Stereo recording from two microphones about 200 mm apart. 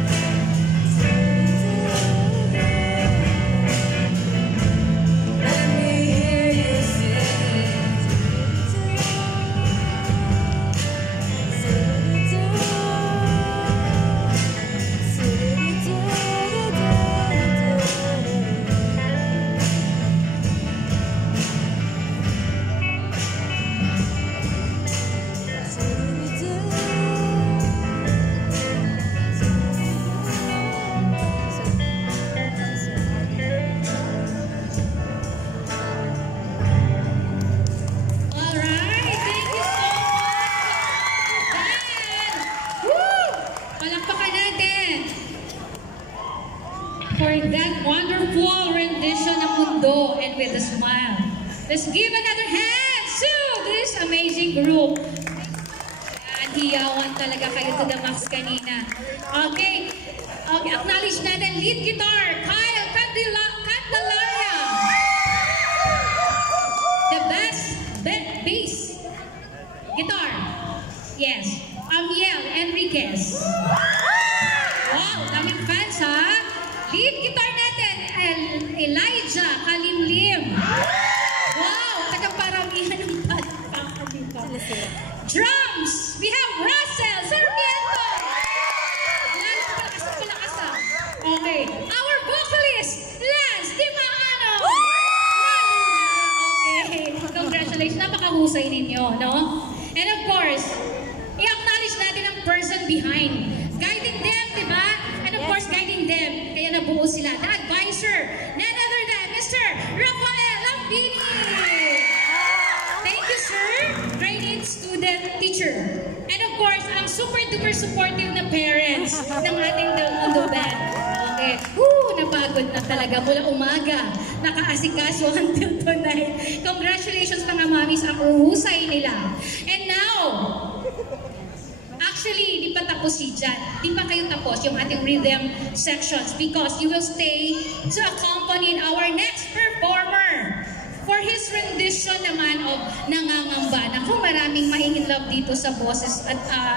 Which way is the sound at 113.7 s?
50° right (ahead or behind).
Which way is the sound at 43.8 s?
45° right (ahead or behind).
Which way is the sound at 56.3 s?
45° right (ahead or behind).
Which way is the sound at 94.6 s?
Centre (ahead or behind).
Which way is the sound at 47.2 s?
40° right (ahead or behind).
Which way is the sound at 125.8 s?
45° right (ahead or behind).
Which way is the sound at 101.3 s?
45° right (ahead or behind).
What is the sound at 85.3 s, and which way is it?
A woman's voice, 45° right (ahead or behind).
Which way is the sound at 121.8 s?
40° right (ahead or behind).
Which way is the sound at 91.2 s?
45° right (ahead or behind).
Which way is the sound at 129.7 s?
45° right (ahead or behind).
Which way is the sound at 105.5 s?
55° right (ahead or behind).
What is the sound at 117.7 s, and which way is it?
A woman's voice, 45° right (ahead or behind).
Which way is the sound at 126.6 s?
45° right (ahead or behind).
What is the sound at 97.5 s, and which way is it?
A woman's voice, 45° right (ahead or behind).